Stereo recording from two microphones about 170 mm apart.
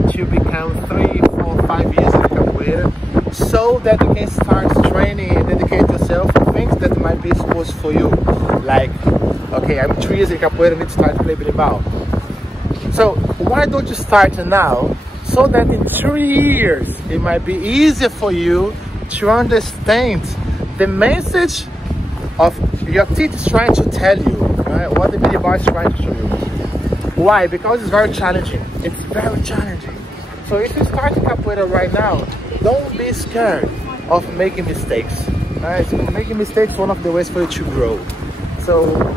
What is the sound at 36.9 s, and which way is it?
Speech, centre (ahead or behind).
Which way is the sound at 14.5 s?
15° right (ahead or behind).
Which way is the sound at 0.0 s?
10° left (ahead or behind).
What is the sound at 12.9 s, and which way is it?
Speech, 5° right (ahead or behind).